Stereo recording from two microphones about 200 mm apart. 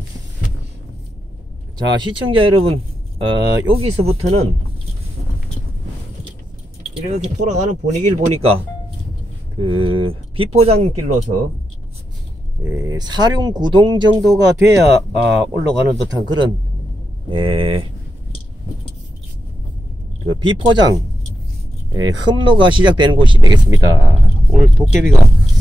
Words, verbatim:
자, 시청자 여러분, 어, 여기서부터는 이렇게 돌아가는 분위기를 보니까 그 비포장길로서 예, 사륜구동 정도가 돼야 아, 올라가는 듯한 그런 예, 그 비포장 예, 흠로가 시작되는 곳이 되겠습니다. 오늘 도깨비가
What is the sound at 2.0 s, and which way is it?
Speech, 25° right (ahead or behind).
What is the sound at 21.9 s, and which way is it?
Speech, 20° right (ahead or behind).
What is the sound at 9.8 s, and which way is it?
Speech, 25° right (ahead or behind).